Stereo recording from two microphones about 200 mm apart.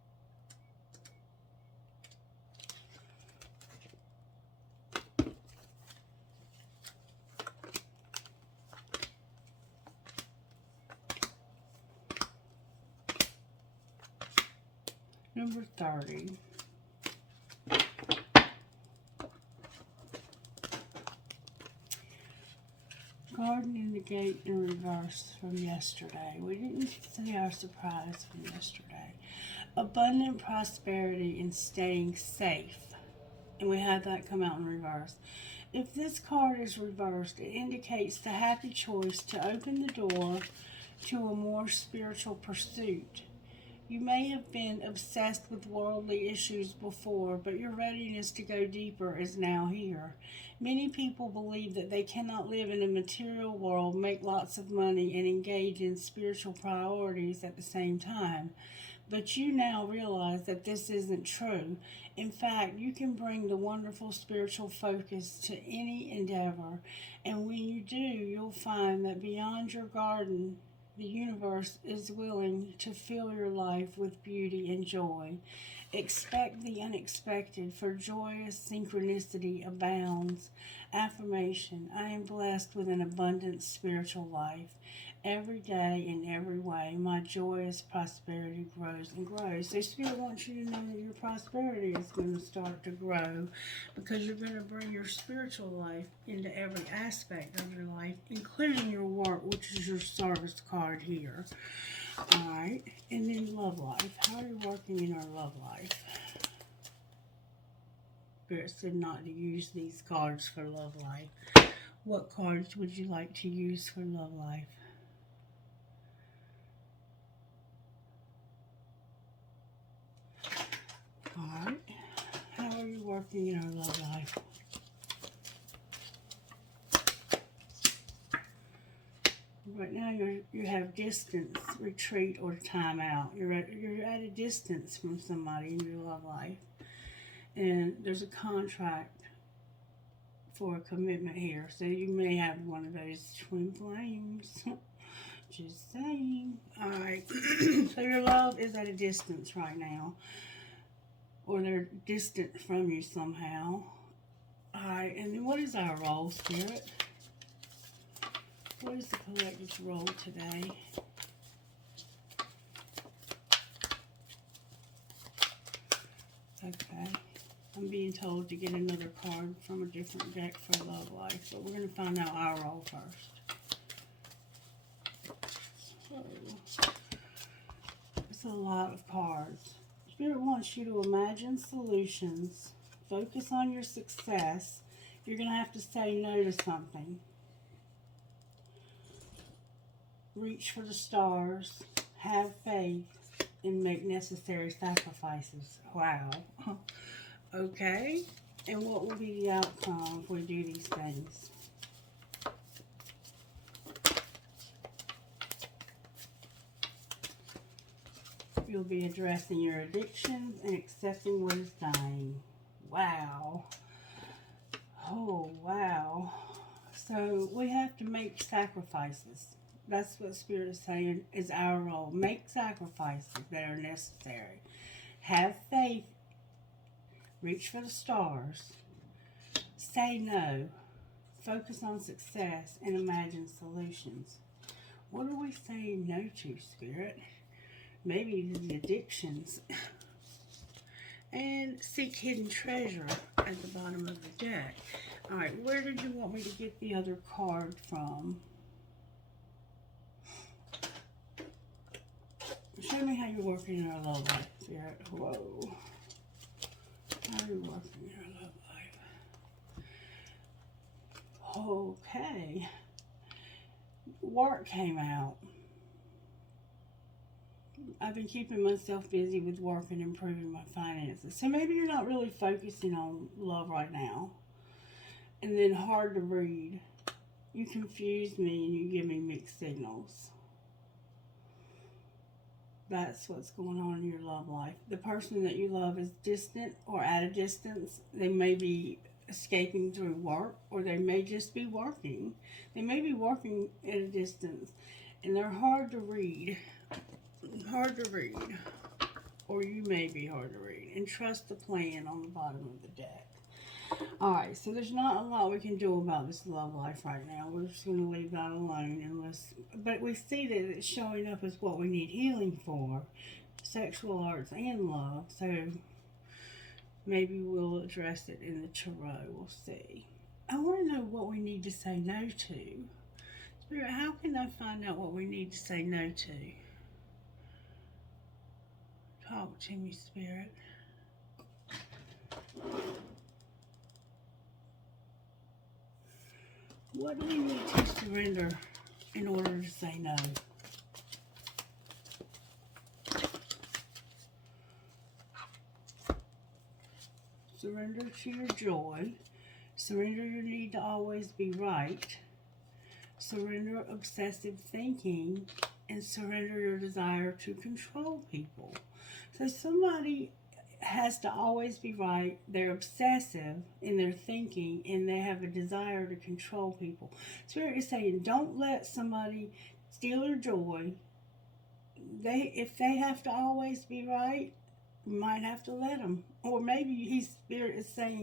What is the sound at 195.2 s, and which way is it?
Speech, 35° right (ahead or behind).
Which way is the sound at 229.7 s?
40° right (ahead or behind).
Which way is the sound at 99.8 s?
40° right (ahead or behind).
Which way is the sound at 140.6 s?
40° right (ahead or behind).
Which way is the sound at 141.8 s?
40° right (ahead or behind).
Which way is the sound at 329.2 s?
45° right (ahead or behind).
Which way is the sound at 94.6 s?
60° right (ahead or behind).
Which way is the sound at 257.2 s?
20° right (ahead or behind).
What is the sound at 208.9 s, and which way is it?
Speech, 40° right (ahead or behind).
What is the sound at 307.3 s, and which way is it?
Speech, 40° right (ahead or behind).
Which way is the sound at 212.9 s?
30° right (ahead or behind).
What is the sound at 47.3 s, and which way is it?
Speech, 40° right (ahead or behind).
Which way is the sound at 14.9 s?
20° right (ahead or behind).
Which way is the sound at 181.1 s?
40° right (ahead or behind).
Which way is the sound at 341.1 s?
25° right (ahead or behind).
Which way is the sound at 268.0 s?
40° right (ahead or behind).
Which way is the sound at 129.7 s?
40° right (ahead or behind).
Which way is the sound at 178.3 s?
45° right (ahead or behind).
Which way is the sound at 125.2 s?
20° right (ahead or behind).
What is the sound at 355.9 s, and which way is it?
Speech, 40° right (ahead or behind).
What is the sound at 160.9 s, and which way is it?
Shuffling cards, 25° right (ahead or behind).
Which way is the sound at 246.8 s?
40° right (ahead or behind).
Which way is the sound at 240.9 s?
50° right (ahead or behind).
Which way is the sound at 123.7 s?
20° right (ahead or behind).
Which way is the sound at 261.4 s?
40° right (ahead or behind).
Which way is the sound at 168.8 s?
25° right (ahead or behind).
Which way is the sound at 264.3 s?
40° right (ahead or behind).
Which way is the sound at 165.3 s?
25° right (ahead or behind).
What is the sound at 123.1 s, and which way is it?
Speech, 45° right (ahead or behind).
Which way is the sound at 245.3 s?
55° right (ahead or behind).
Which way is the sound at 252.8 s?
40° right (ahead or behind).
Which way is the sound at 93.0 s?
50° right (ahead or behind).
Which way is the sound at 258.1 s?
45° right (ahead or behind).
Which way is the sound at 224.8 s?
40° right (ahead or behind).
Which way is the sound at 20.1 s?
10° right (ahead or behind).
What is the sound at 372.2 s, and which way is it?
Speech, 40° right (ahead or behind).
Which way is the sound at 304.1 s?
30° right (ahead or behind).